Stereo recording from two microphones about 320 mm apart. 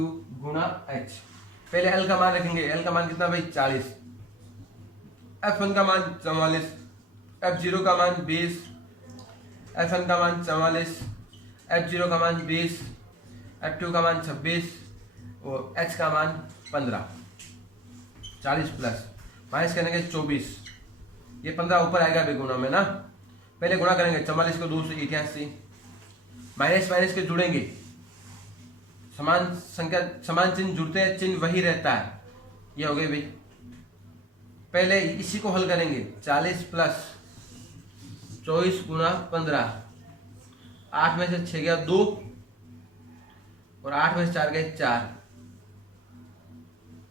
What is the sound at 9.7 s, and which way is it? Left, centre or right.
A man's voice, centre.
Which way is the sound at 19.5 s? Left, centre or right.
Centre.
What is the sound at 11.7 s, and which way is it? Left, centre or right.
A man's voice, centre.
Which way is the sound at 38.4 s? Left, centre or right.
Centre.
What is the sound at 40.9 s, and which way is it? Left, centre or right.
Speech, centre.